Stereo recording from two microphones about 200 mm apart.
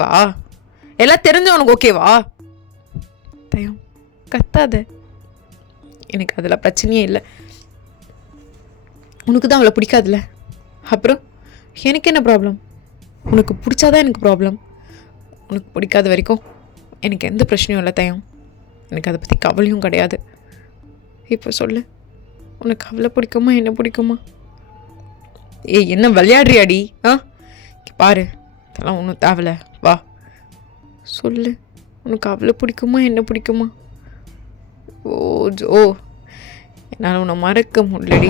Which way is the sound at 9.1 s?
45° left (ahead or behind).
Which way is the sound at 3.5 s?
55° left (ahead or behind).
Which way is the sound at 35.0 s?
55° left (ahead or behind).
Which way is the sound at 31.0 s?
55° left (ahead or behind).